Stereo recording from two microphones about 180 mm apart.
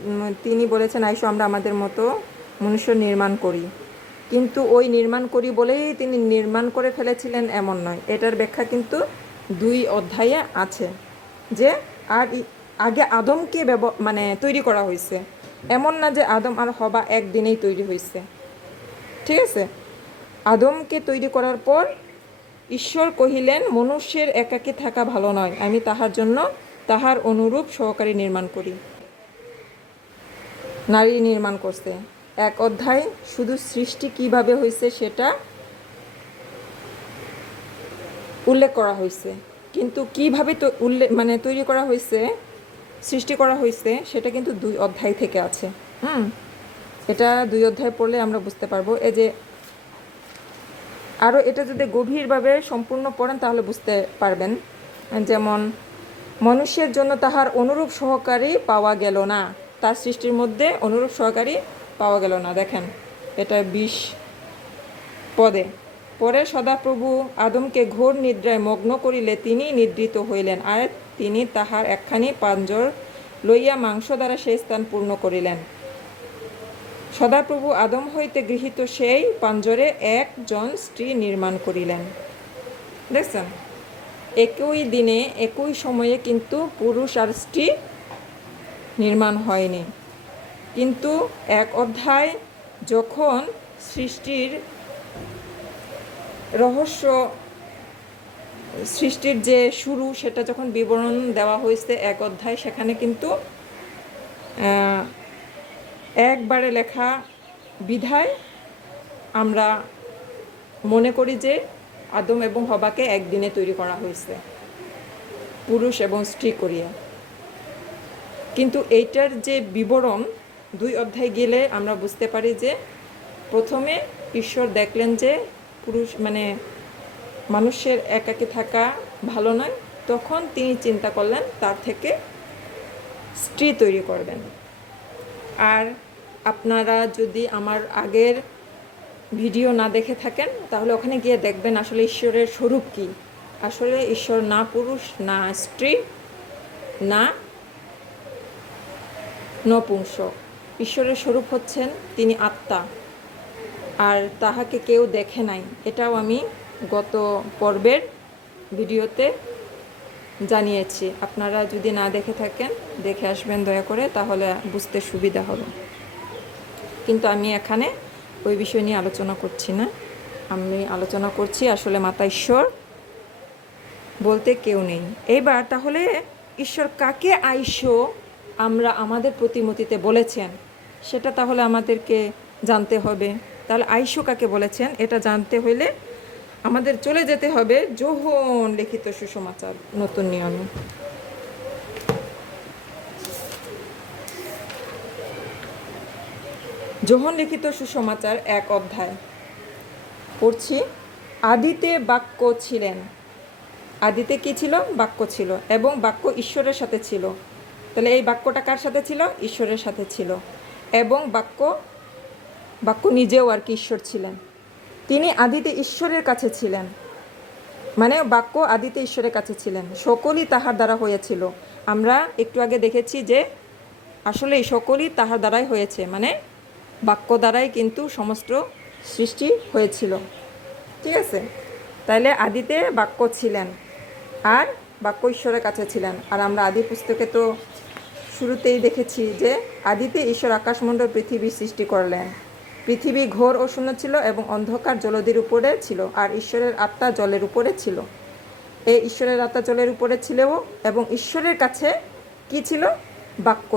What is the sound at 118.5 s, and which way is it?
Speech, 35° left (ahead or behind).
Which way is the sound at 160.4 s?
35° left (ahead or behind).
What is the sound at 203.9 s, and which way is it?
A woman's voice, 30° left (ahead or behind).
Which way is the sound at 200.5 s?
20° left (ahead or behind).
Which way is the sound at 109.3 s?
35° left (ahead or behind).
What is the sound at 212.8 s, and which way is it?
A woman's voice, 35° left (ahead or behind).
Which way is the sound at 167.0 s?
30° left (ahead or behind).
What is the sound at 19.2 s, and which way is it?
A woman's voice, 25° left (ahead or behind).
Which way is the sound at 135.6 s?
40° left (ahead or behind).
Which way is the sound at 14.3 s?
35° left (ahead or behind).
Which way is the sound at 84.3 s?
35° left (ahead or behind).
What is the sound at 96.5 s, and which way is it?
Speech, 35° left (ahead or behind).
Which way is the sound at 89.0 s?
30° left (ahead or behind).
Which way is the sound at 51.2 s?
20° left (ahead or behind).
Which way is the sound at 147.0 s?
35° left (ahead or behind).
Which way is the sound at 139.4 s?
35° left (ahead or behind).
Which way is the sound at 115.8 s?
35° left (ahead or behind).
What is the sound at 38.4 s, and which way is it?
A woman's voice, 25° left (ahead or behind).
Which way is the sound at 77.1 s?
35° left (ahead or behind).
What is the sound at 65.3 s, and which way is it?
A woman's voice, 35° left (ahead or behind).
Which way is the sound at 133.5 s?
35° left (ahead or behind).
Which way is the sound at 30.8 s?
25° left (ahead or behind).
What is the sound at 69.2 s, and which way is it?
A woman's voice, 35° left (ahead or behind).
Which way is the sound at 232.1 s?
10° left (ahead or behind).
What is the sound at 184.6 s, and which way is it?
A woman's voice, 50° left (ahead or behind).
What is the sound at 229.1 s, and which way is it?
A woman's voice, 25° left (ahead or behind).